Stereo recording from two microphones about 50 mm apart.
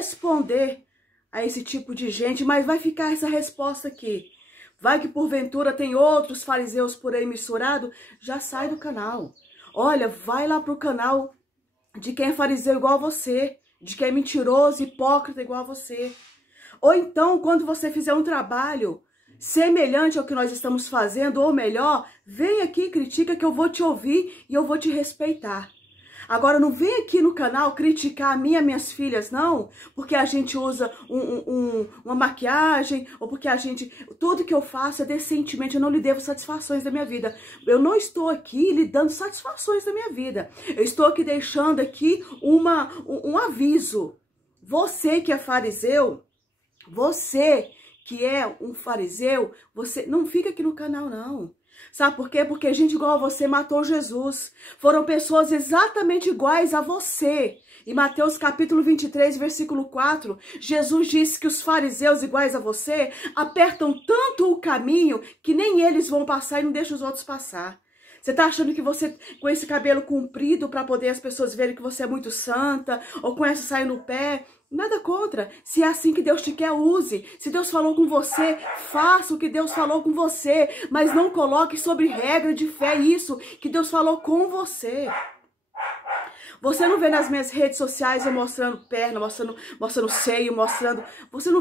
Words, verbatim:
responder a esse tipo de gente, mas vai ficar essa resposta aqui. Vai que porventura tem outros fariseus por aí misturado, já sai do canal. Olha, vai lá pro canal de quem é fariseu igual a você, de quem é mentiroso, hipócrita igual a você. Ou então, quando você fizer um trabalho semelhante ao que nós estamos fazendo, ou melhor, vem aqui e critica que eu vou te ouvir e eu vou te respeitar. Agora, não vem aqui no canal criticar a mim e as minhas filhas, não, porque a gente usa um, um, uma maquiagem, ou porque a gente... Tudo que eu faço é decentemente, eu não lhe devo satisfações da minha vida. Eu não estou aqui lhe dando satisfações da minha vida. Eu estou aqui deixando aqui uma, um, um aviso. Você que é fariseu, você que é um fariseu, você não fica aqui no canal, não. Sabe por quê? Porque gente igual a você matou Jesus. Foram pessoas exatamente iguais a você. Em Mateus capítulo vinte e três, versículo quatro, Jesus disse que os fariseus iguais a você apertam tanto o caminho que nem eles vão passar e não deixam os outros passar. Você tá achando que você, com esse cabelo comprido, para poder as pessoas verem que você é muito santa, ou com essa saia no pé... Nada contra. Se é assim que Deus te quer, use. Se Deus falou com você, faça o que Deus falou com você. Mas não coloque sobre regra de fé isso que Deus falou com você. Você não vê nas minhas redes sociais eu mostrando perna, mostrando, mostrando seio, mostrando... Você não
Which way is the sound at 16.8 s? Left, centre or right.
Left.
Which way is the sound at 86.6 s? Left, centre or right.
Left.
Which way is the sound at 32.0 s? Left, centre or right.
Left.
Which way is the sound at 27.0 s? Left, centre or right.
Left.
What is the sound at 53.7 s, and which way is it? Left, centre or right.
Speech, left.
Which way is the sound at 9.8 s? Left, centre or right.
Left.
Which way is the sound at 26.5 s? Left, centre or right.
Left.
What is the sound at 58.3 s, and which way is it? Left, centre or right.
Speech, left.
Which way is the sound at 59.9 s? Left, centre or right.
Left.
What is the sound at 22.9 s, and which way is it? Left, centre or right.
A woman's voice, left.